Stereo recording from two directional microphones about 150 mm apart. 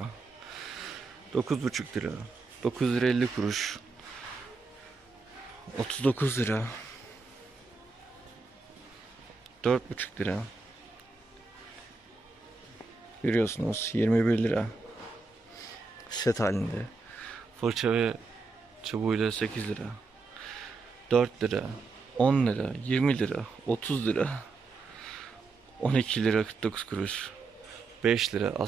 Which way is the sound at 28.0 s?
5° right (ahead or behind).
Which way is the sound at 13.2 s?
15° left (ahead or behind).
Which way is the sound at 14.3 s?
10° left (ahead or behind).